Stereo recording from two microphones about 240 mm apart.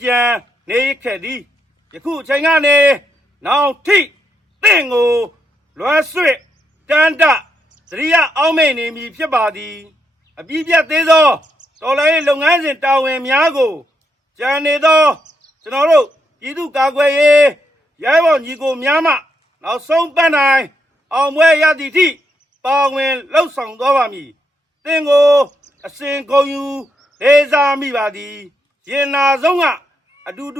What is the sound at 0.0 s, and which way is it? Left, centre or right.
A man's voice, centre.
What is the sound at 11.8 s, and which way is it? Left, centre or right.
A man's voice, centre.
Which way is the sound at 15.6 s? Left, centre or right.
Centre.